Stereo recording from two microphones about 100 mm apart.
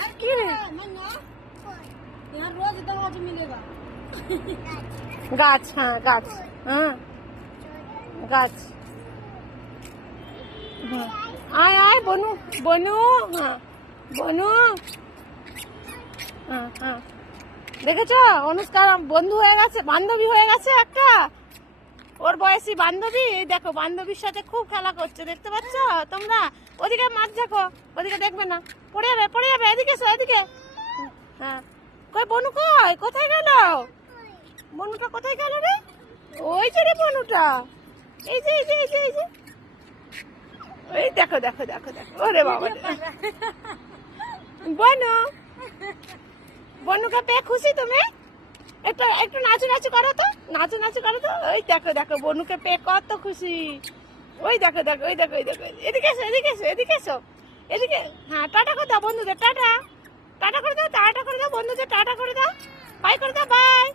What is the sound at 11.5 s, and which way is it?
Speech, 50° left (ahead or behind).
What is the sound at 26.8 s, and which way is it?
Speech, 20° left (ahead or behind).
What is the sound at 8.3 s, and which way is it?
Speech, 50° left (ahead or behind).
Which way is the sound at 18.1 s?
45° left (ahead or behind).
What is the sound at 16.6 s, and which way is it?
Speech, 40° left (ahead or behind).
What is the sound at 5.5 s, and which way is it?
Speech, 40° left (ahead or behind).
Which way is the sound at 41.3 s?
30° left (ahead or behind).